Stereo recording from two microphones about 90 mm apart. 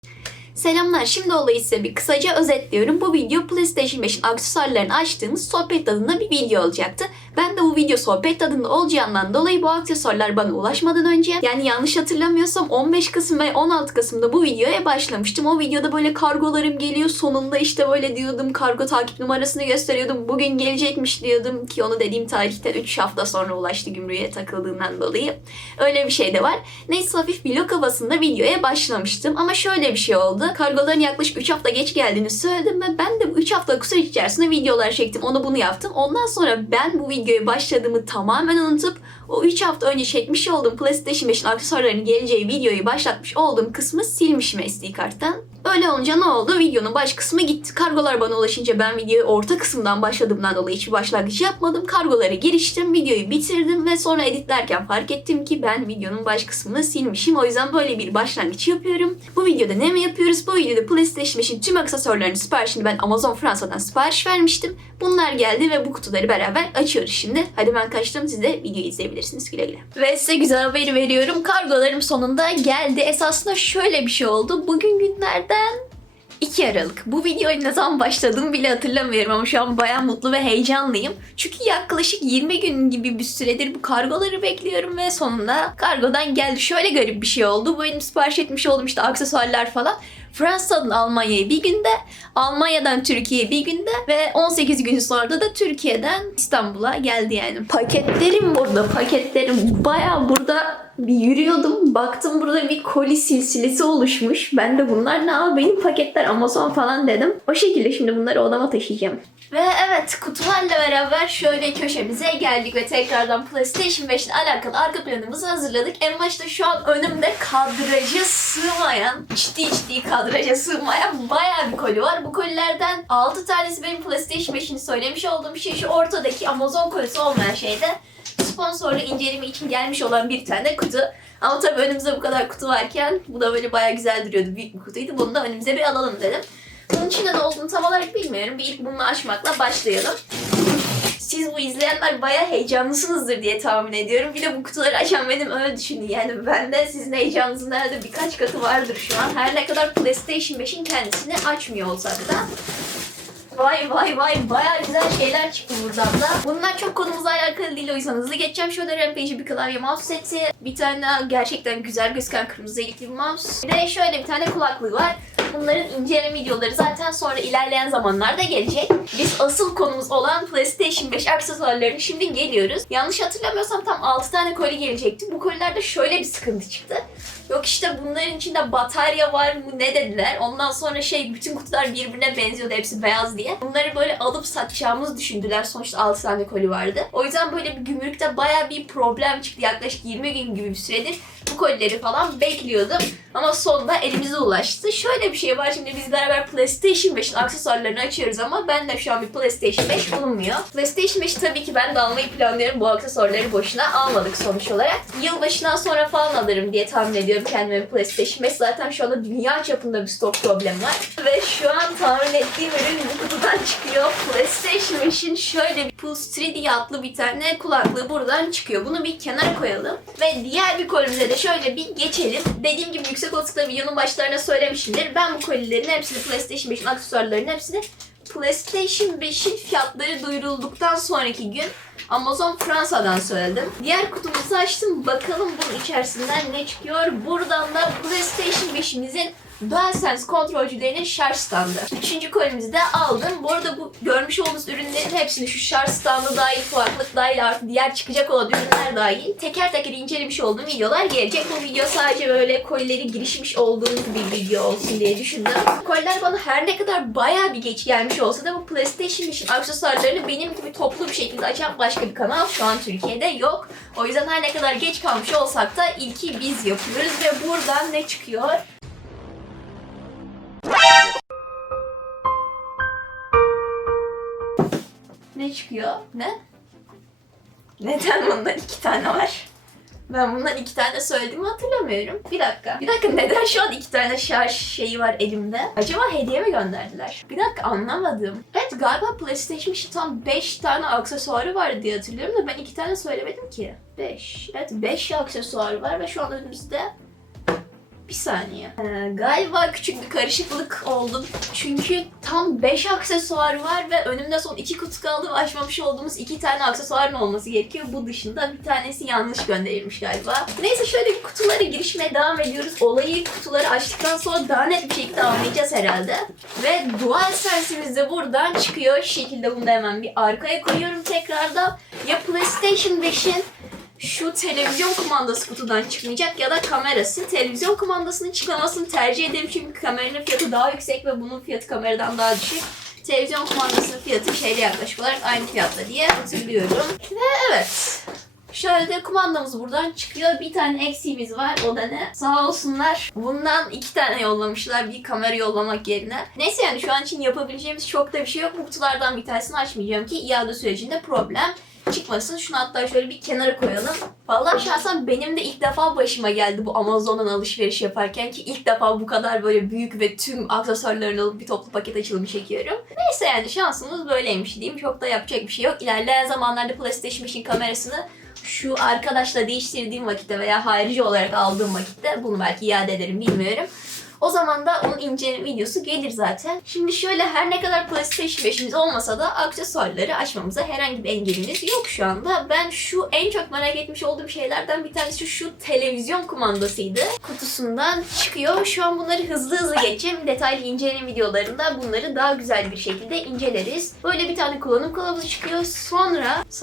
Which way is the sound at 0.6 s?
5° left (ahead or behind).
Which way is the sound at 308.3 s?
Centre (ahead or behind).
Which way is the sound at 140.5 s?
5° left (ahead or behind).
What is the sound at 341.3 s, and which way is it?
Speech, 5° right (ahead or behind).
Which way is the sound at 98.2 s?
Centre (ahead or behind).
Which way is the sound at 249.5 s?
5° left (ahead or behind).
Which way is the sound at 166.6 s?
15° left (ahead or behind).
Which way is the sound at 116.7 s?
5° left (ahead or behind).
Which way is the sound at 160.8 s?
5° left (ahead or behind).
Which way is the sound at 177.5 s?
5° left (ahead or behind).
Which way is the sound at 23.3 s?
5° left (ahead or behind).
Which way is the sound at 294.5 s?
5° left (ahead or behind).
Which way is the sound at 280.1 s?
5° left (ahead or behind).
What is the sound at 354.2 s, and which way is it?
A woman's voice, centre (ahead or behind).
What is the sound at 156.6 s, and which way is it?
A woman's voice, 5° left (ahead or behind).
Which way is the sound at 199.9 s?
15° left (ahead or behind).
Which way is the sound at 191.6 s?
Centre (ahead or behind).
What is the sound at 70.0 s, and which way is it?
A woman's voice, centre (ahead or behind).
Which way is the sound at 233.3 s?
5° left (ahead or behind).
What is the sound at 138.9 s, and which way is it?
A woman's voice, 10° left (ahead or behind).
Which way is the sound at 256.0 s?
5° left (ahead or behind).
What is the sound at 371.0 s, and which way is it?
Speech, 20° left (ahead or behind).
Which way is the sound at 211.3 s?
10° left (ahead or behind).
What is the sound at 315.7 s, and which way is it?
A woman's voice, 15° left (ahead or behind).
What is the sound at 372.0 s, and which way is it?
A woman's voice, 5° left (ahead or behind).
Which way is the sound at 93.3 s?
5° left (ahead or behind).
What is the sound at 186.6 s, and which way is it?
Speech, 5° left (ahead or behind).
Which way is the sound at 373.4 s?
Centre (ahead or behind).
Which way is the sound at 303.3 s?
5° left (ahead or behind).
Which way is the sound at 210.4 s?
25° left (ahead or behind).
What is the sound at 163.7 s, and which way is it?
A woman's voice, 10° left (ahead or behind).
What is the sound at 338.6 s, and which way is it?
A woman's voice, centre (ahead or behind).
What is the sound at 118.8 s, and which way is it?
A child's voice, centre (ahead or behind).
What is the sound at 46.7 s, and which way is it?
A woman's voice, 5° left (ahead or behind).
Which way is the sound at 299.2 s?
Centre (ahead or behind).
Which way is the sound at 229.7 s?
5° left (ahead or behind).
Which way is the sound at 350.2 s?
Centre (ahead or behind).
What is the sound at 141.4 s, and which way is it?
A woman's voice, centre (ahead or behind).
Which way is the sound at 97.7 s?
25° left (ahead or behind).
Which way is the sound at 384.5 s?
5° left (ahead or behind).